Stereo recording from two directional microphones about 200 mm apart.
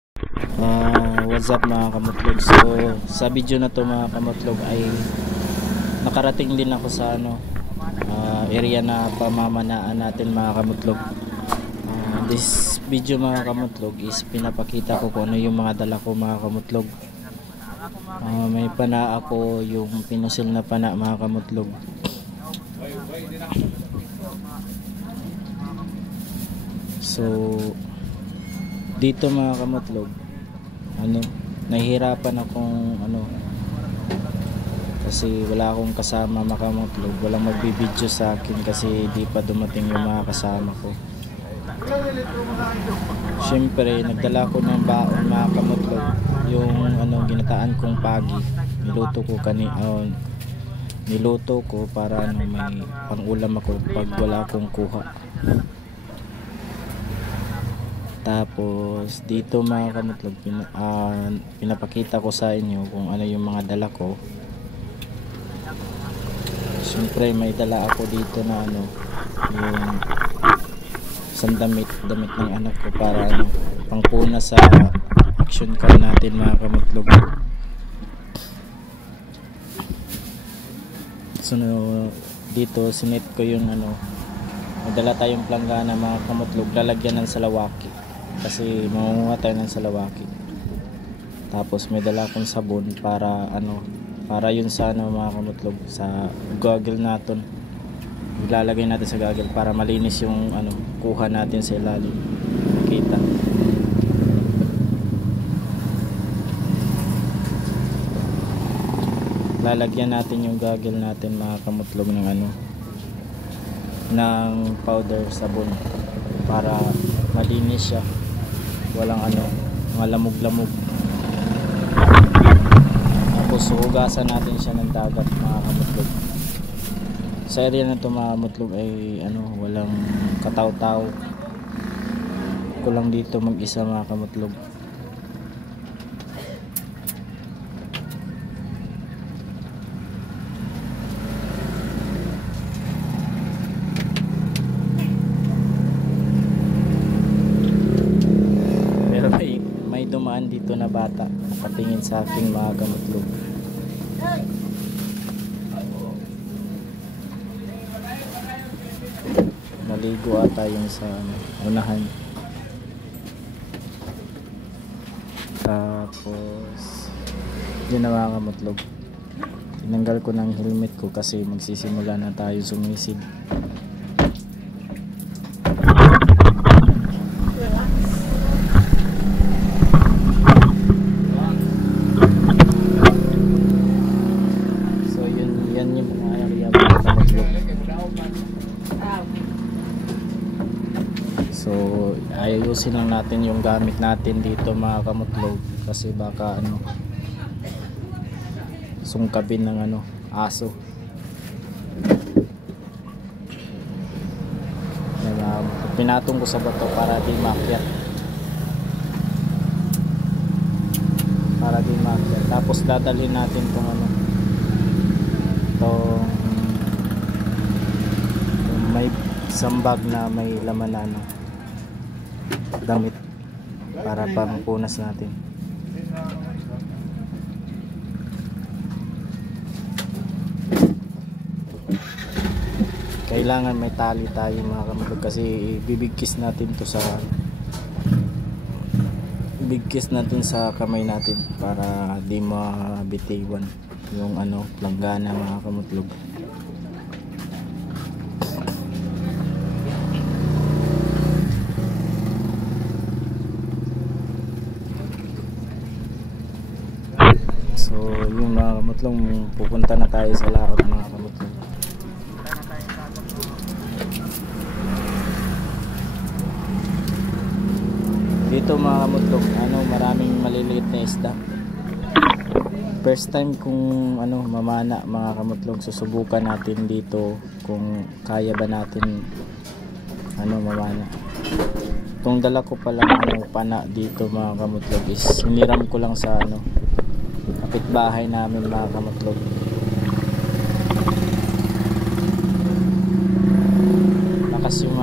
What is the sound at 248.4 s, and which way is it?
Vehicle, 15° left (ahead or behind).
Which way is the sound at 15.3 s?
35° left (ahead or behind).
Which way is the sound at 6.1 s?
35° left (ahead or behind).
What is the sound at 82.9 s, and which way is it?
Speech, 35° left (ahead or behind).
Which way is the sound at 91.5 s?
30° left (ahead or behind).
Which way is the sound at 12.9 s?
40° left (ahead or behind).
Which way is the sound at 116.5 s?
30° left (ahead or behind).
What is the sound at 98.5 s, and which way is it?
Speech, 40° left (ahead or behind).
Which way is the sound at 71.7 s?
Centre (ahead or behind).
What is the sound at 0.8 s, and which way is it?
Music, centre (ahead or behind).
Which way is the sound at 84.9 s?
30° left (ahead or behind).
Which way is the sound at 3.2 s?
35° left (ahead or behind).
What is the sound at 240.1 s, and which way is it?
Speech, 25° left (ahead or behind).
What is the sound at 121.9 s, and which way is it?
Vehicle, centre (ahead or behind).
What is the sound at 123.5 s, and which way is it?
Speech, 25° left (ahead or behind).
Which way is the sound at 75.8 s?
Centre (ahead or behind).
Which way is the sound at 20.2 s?
35° left (ahead or behind).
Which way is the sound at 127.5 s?
30° left (ahead or behind).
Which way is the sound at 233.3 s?
20° left (ahead or behind).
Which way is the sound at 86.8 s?
35° left (ahead or behind).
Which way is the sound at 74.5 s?
Centre (ahead or behind).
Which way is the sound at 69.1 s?
Centre (ahead or behind).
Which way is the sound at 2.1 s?
Centre (ahead or behind).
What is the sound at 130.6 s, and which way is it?
Speech, 35° left (ahead or behind).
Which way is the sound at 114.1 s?
40° left (ahead or behind).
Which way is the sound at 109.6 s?
35° left (ahead or behind).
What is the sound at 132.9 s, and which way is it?
Speech, 30° left (ahead or behind).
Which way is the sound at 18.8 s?
35° left (ahead or behind).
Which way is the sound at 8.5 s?
35° left (ahead or behind).